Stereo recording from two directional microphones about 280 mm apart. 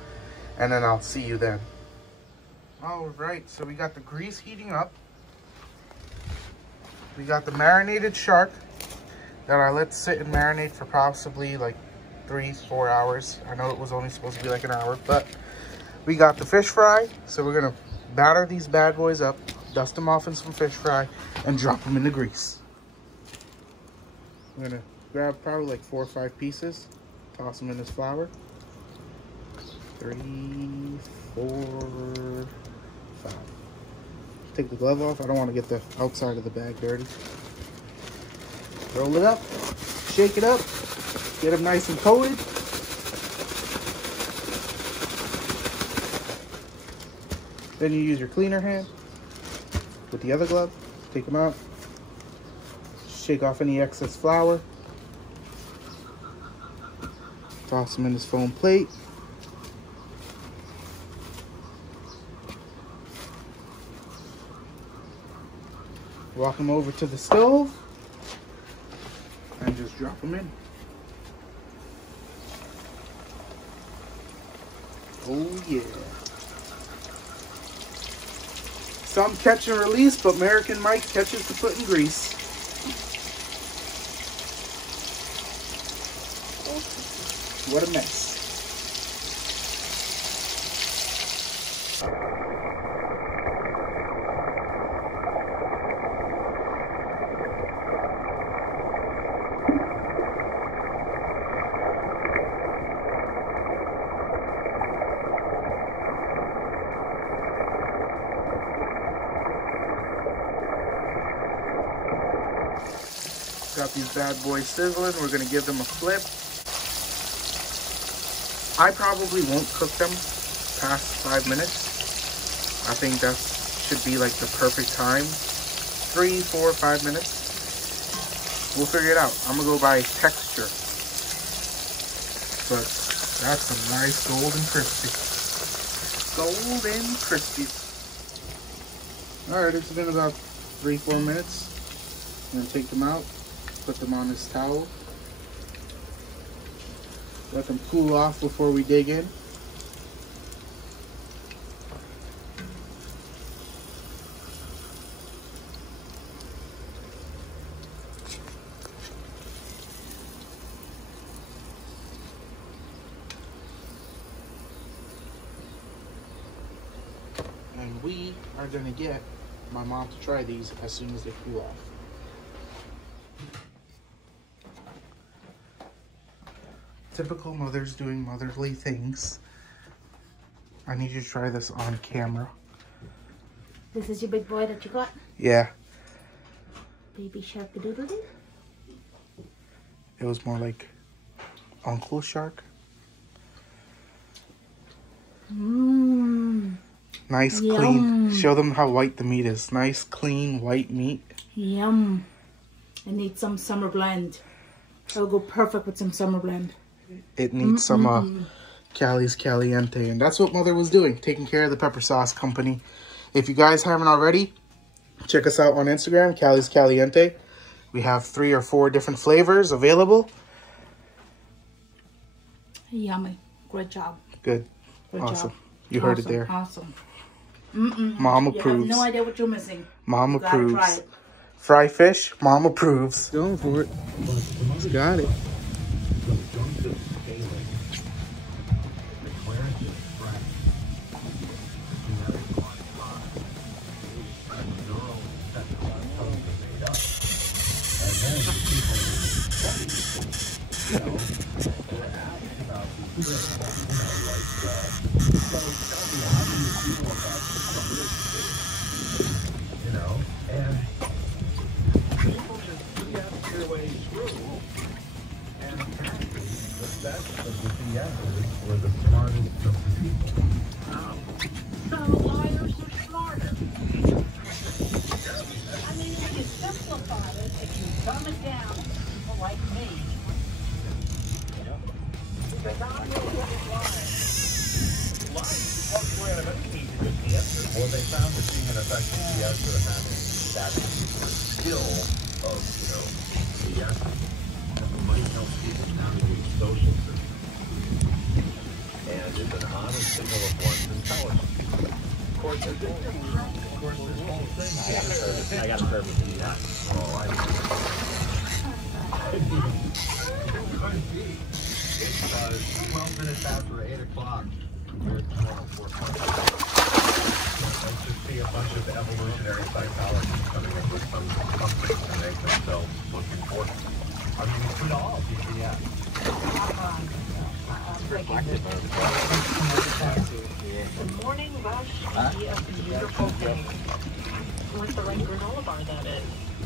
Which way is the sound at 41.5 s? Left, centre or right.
Left.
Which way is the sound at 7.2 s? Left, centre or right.
Centre.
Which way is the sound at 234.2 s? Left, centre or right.
Centre.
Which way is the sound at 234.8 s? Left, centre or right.
Centre.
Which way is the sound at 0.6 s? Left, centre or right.
Centre.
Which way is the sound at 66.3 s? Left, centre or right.
Left.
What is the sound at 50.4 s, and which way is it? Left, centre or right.
Speech, centre.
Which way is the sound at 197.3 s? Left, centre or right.
Centre.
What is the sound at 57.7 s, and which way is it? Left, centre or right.
Speech, left.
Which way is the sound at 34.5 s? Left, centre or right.
Left.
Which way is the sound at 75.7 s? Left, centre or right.
Centre.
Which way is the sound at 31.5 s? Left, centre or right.
Centre.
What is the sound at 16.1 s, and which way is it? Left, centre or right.
Speech, centre.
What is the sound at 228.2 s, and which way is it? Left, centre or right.
Speech, centre.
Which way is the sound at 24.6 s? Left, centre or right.
Left.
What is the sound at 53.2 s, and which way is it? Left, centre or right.
Speech, left.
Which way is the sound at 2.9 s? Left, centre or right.
Centre.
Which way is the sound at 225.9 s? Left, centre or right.
Centre.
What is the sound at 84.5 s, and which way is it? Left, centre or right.
Water, centre.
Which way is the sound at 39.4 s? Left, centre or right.
Centre.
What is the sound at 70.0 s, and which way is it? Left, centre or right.
Speech, centre.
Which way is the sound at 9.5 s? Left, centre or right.
Centre.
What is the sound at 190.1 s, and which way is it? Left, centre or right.
A man's voice, centre.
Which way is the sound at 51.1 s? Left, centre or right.
Left.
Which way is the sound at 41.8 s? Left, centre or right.
Centre.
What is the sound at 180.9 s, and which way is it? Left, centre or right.
A man's voice, centre.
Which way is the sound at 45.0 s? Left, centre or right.
Centre.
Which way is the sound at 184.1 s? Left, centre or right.
Centre.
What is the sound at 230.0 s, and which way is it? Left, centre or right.
Speech, centre.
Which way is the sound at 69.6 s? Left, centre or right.
Centre.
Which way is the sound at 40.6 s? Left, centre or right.
Centre.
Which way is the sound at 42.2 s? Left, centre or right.
Centre.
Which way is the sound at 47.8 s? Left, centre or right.
Left.